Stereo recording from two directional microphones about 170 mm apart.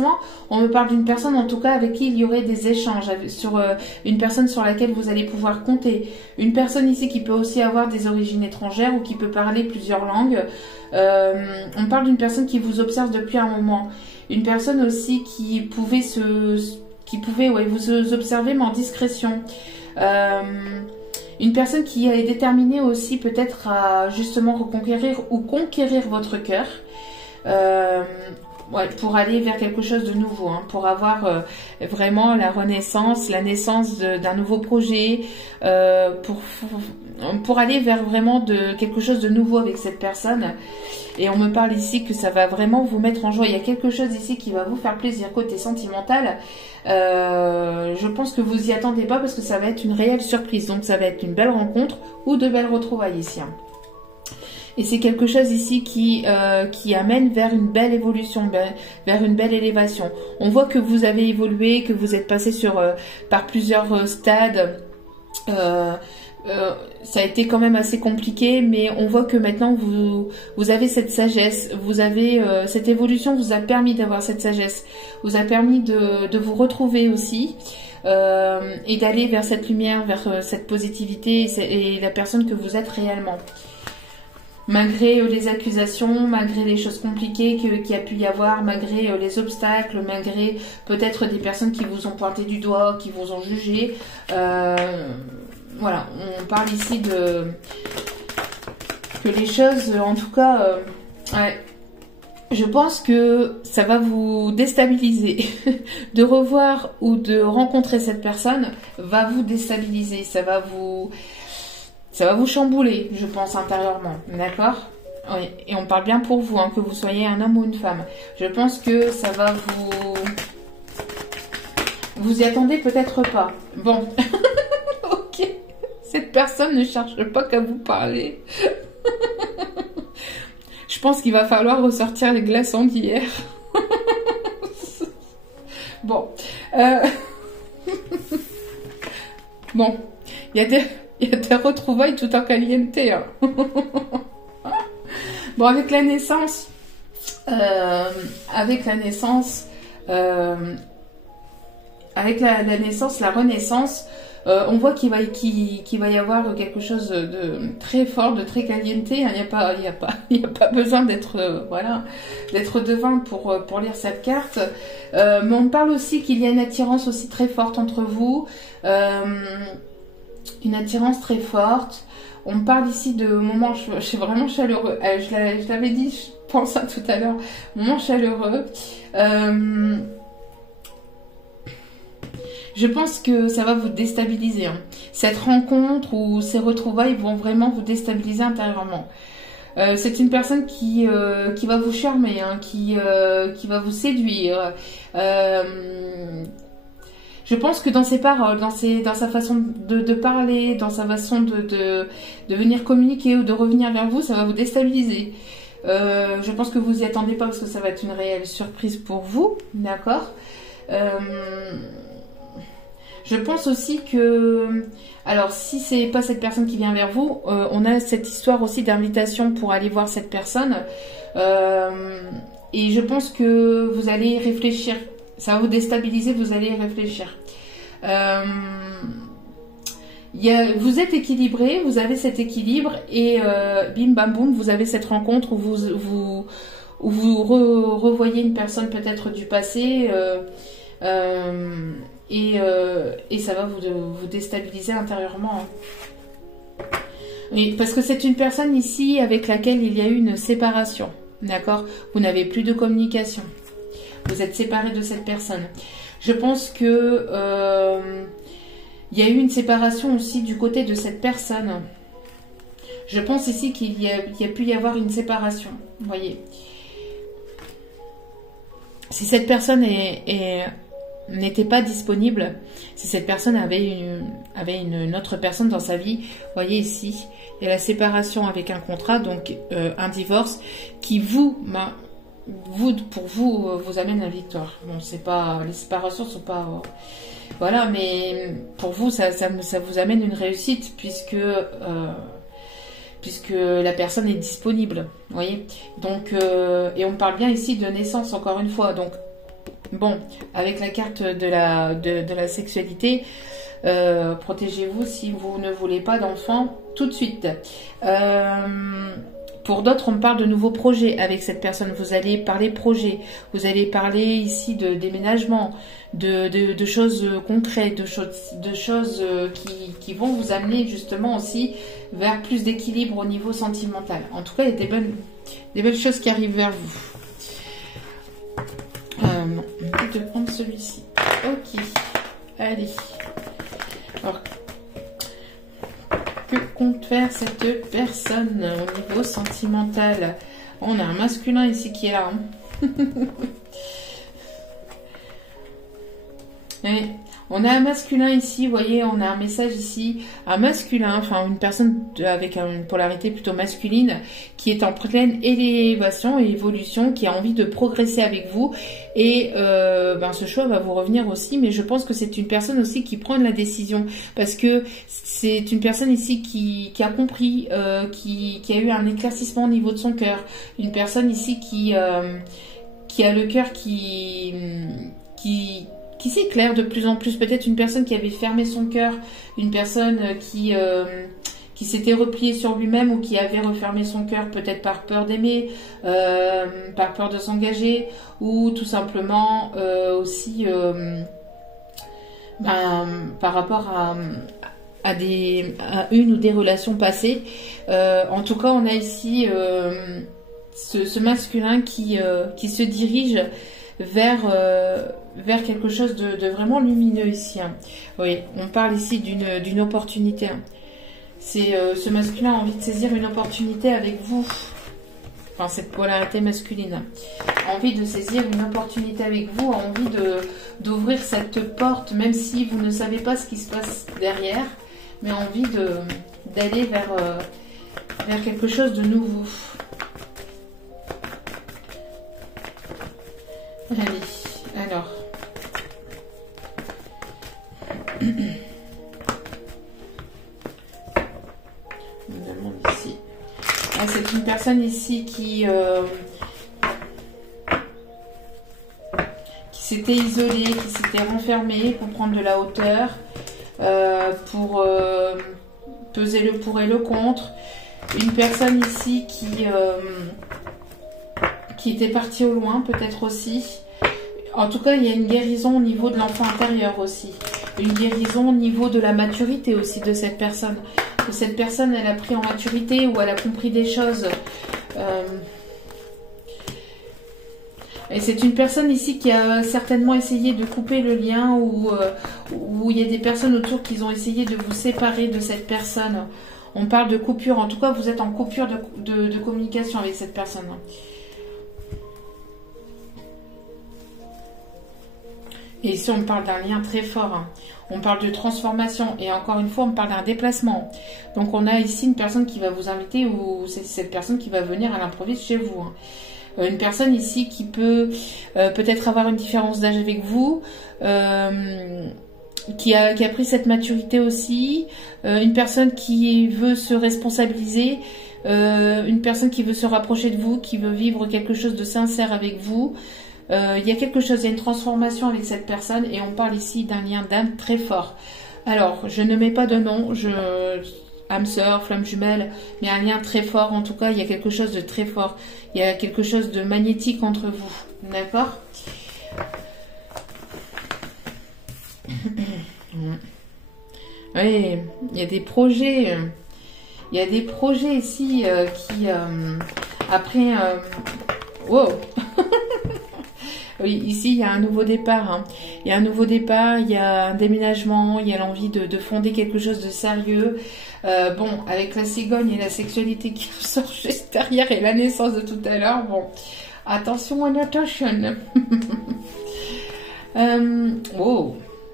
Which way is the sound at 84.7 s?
35° right (ahead or behind).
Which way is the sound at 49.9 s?
40° right (ahead or behind).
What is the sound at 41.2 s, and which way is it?
Speech, 35° right (ahead or behind).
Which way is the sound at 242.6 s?
30° right (ahead or behind).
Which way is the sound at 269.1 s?
40° right (ahead or behind).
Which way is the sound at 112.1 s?
35° right (ahead or behind).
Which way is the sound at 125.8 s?
40° right (ahead or behind).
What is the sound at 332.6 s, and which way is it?
Speech, 45° right (ahead or behind).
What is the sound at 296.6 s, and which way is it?
Speech, 35° right (ahead or behind).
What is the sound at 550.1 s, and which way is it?
Speech, 35° right (ahead or behind).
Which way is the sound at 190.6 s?
30° right (ahead or behind).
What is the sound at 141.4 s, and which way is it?
Speech, 40° right (ahead or behind).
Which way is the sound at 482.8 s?
35° right (ahead or behind).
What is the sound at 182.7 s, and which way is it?
Speech, 30° right (ahead or behind).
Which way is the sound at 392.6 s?
35° right (ahead or behind).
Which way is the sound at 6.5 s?
30° right (ahead or behind).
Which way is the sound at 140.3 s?
45° right (ahead or behind).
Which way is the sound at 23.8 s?
30° right (ahead or behind).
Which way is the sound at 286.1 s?
35° right (ahead or behind).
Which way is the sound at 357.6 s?
40° right (ahead or behind).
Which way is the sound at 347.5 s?
35° right (ahead or behind).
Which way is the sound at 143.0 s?
35° right (ahead or behind).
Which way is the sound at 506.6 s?
35° right (ahead or behind).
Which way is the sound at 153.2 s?
35° right (ahead or behind).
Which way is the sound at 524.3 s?
35° right (ahead or behind).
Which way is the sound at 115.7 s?
40° right (ahead or behind).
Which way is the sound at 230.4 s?
35° right (ahead or behind).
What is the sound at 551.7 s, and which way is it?
Laughter, 35° right (ahead or behind).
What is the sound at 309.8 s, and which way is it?
Speech, 35° right (ahead or behind).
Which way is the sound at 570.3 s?
35° right (ahead or behind).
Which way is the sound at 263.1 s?
35° right (ahead or behind).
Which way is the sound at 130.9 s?
40° right (ahead or behind).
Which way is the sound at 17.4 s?
30° right (ahead or behind).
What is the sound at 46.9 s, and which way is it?
Speech, 30° right (ahead or behind).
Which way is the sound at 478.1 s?
35° right (ahead or behind).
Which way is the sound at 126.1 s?
40° right (ahead or behind).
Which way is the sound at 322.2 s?
35° right (ahead or behind).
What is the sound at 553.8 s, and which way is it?
Speech, 40° right (ahead or behind).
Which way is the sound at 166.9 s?
30° right (ahead or behind).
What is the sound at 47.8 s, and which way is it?
Speech, 30° right (ahead or behind).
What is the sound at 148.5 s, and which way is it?
A woman's voice, 25° right (ahead or behind).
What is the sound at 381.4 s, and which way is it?
Speech, 35° right (ahead or behind).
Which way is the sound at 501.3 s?
35° right (ahead or behind).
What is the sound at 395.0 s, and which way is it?
Speech, 40° right (ahead or behind).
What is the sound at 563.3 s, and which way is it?
Speech, 45° right (ahead or behind).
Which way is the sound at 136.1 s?
35° right (ahead or behind).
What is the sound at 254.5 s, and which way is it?
A woman's voice, 35° right (ahead or behind).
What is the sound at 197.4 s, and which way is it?
A woman's voice, 30° right (ahead or behind).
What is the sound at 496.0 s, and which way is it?
A woman's voice, 45° right (ahead or behind).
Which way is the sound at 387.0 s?
35° right (ahead or behind).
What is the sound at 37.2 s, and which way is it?
Speech, 35° right (ahead or behind).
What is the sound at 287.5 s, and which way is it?
Speech, 35° right (ahead or behind).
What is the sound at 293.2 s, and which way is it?
Speech, 35° right (ahead or behind).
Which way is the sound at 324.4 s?
35° right (ahead or behind).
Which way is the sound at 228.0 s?
35° right (ahead or behind).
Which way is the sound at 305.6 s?
35° right (ahead or behind).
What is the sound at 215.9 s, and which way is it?
A woman's voice, 35° right (ahead or behind).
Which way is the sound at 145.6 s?
35° right (ahead or behind).